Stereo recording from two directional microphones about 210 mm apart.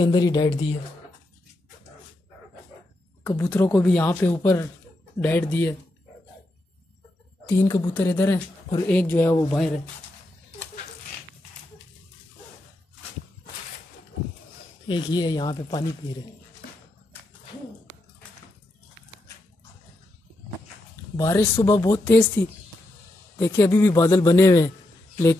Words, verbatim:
अंदर ही डाइट दी है। कबूतरों को भी यहाँ पे ऊपर डाइट दी है। तीन कबूतर इधर हैं और एक जो है वो बाहर है। एक ही है यहाँ पे पानी पी रहे। बारिश सुबह बहुत तेज थी, देखिए अभी भी बादल बने हुए हैं।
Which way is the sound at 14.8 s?
20° left (ahead or behind).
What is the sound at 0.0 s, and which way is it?
Speech, 20° left (ahead or behind).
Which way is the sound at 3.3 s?
15° left (ahead or behind).